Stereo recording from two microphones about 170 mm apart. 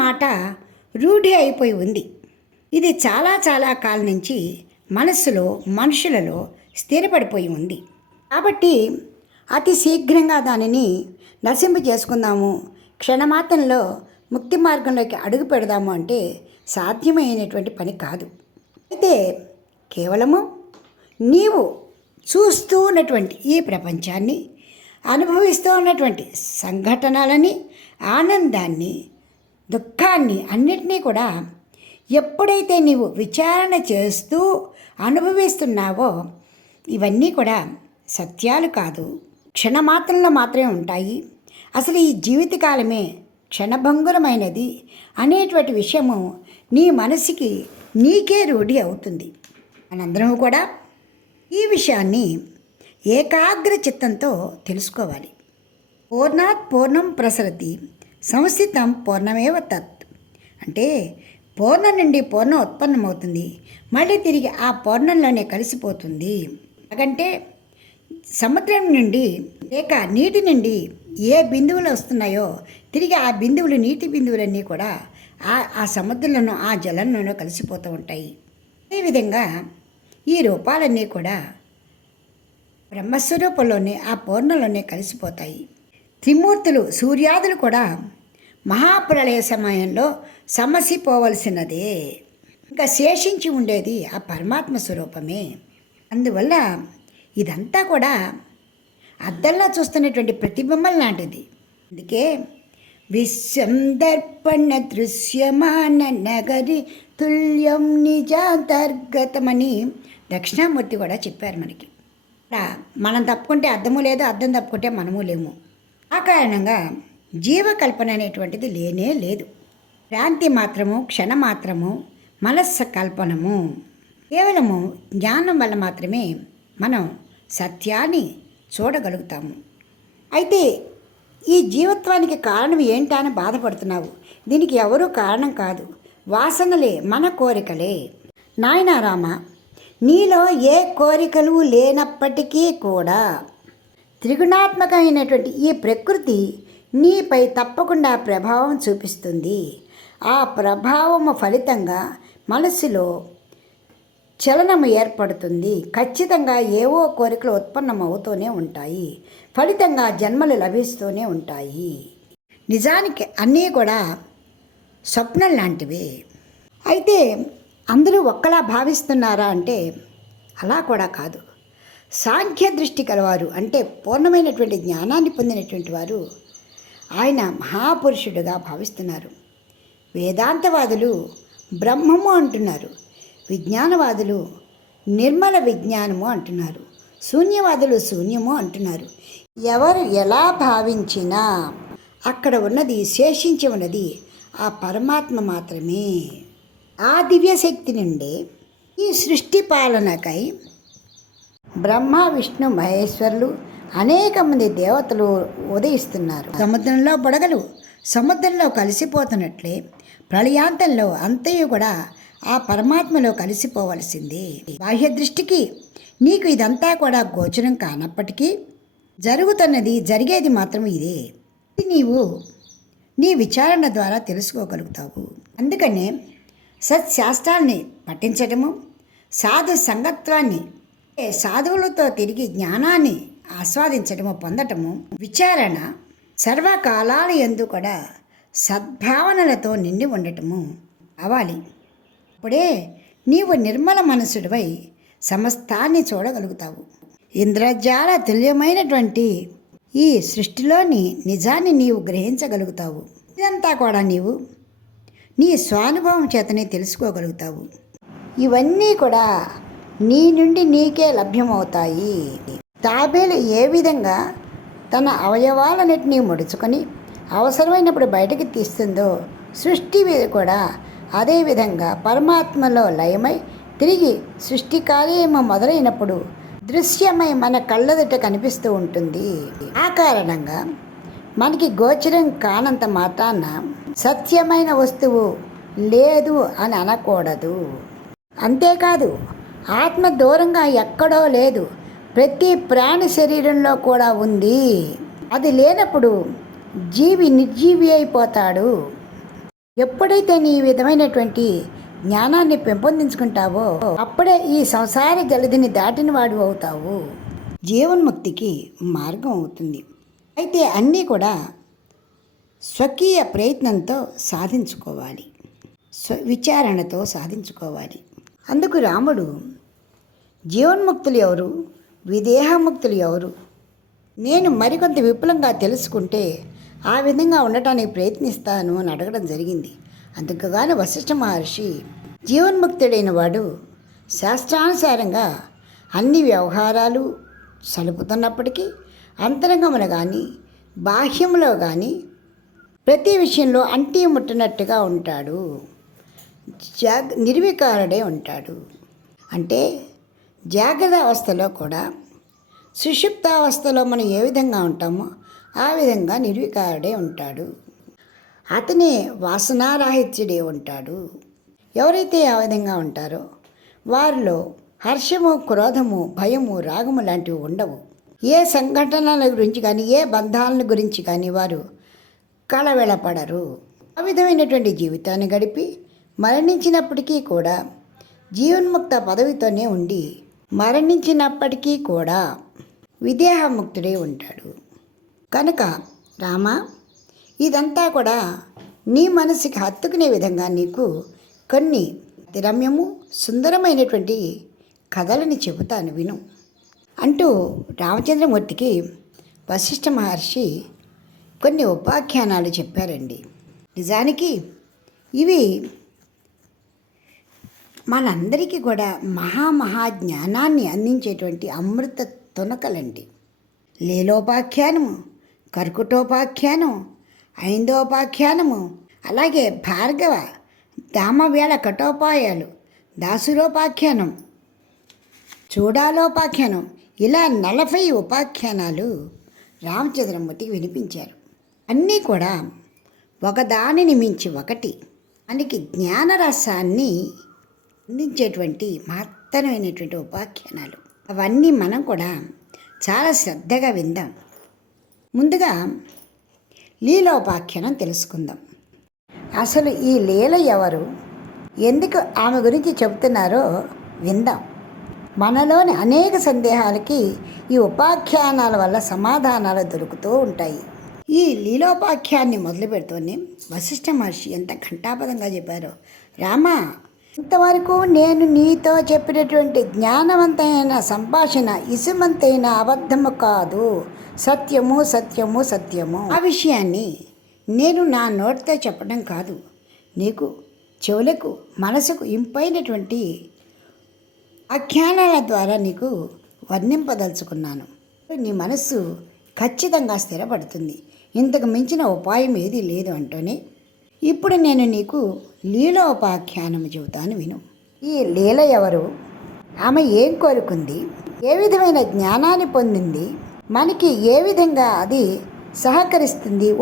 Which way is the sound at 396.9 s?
50° left (ahead or behind).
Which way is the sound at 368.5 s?
40° left (ahead or behind).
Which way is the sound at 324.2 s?
55° left (ahead or behind).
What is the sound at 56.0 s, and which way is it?
A woman's voice, 55° left (ahead or behind).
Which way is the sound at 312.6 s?
40° left (ahead or behind).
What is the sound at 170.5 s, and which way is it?
A woman's voice, 45° left (ahead or behind).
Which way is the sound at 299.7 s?
30° left (ahead or behind).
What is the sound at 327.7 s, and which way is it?
Speech, 10° left (ahead or behind).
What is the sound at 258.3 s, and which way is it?
A woman's voice, 25° left (ahead or behind).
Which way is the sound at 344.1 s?
10° left (ahead or behind).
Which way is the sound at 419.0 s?
50° left (ahead or behind).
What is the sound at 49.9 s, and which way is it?
A woman's voice, 50° left (ahead or behind).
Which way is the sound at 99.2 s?
40° left (ahead or behind).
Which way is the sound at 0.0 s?
35° left (ahead or behind).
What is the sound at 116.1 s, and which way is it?
A woman's voice, 50° left (ahead or behind).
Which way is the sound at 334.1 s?
40° left (ahead or behind).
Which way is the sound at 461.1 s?
40° left (ahead or behind).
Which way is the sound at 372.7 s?
40° left (ahead or behind).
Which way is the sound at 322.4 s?
40° left (ahead or behind).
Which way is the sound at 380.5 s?
45° left (ahead or behind).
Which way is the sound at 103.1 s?
45° left (ahead or behind).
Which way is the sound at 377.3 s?
20° left (ahead or behind).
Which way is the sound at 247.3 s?
55° left (ahead or behind).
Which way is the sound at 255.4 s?
50° left (ahead or behind).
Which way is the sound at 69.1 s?
45° left (ahead or behind).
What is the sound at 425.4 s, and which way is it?
A woman's voice, 35° left (ahead or behind).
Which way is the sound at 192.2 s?
45° left (ahead or behind).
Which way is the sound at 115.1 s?
40° left (ahead or behind).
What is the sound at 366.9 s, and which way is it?
Speech, 15° left (ahead or behind).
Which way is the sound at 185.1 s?
35° left (ahead or behind).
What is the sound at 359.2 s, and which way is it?
A woman's voice, 50° left (ahead or behind).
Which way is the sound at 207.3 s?
50° left (ahead or behind).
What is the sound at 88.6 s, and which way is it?
A woman's voice, 40° left (ahead or behind).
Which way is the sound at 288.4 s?
30° left (ahead or behind).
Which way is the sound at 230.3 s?
45° left (ahead or behind).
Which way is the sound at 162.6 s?
55° left (ahead or behind).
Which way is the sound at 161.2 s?
30° left (ahead or behind).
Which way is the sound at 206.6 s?
45° left (ahead or behind).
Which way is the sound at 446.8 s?
30° left (ahead or behind).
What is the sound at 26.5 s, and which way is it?
A woman's voice, 40° left (ahead or behind).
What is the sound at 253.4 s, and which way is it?
A woman's voice, 50° left (ahead or behind).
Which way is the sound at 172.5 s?
40° left (ahead or behind).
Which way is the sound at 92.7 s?
40° left (ahead or behind).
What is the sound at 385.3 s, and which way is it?
A woman's voice, 50° left (ahead or behind).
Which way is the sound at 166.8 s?
40° left (ahead or behind).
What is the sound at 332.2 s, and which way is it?
A woman's voice, 45° left (ahead or behind).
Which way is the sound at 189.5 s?
20° left (ahead or behind).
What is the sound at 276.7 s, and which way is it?
A woman's voice, 25° left (ahead or behind).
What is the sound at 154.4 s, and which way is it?
A woman's voice, 30° left (ahead or behind).